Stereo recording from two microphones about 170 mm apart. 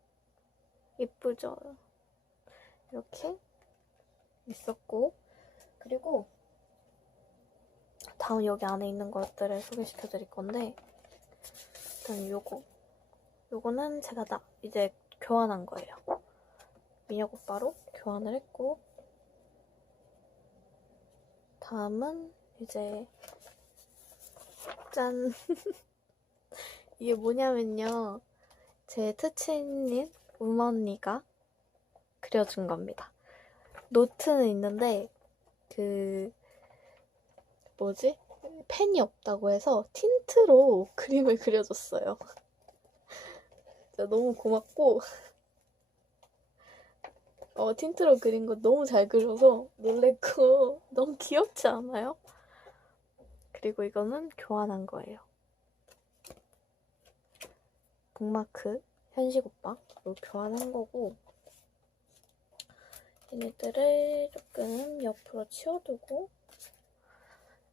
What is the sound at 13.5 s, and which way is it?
A woman's voice, 15° left (ahead or behind).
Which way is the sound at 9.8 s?
20° left (ahead or behind).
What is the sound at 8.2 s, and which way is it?
Speech, 15° left (ahead or behind).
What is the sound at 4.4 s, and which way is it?
Speech, 30° left (ahead or behind).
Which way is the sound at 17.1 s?
15° left (ahead or behind).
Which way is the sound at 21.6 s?
20° left (ahead or behind).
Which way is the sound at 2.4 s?
10° left (ahead or behind).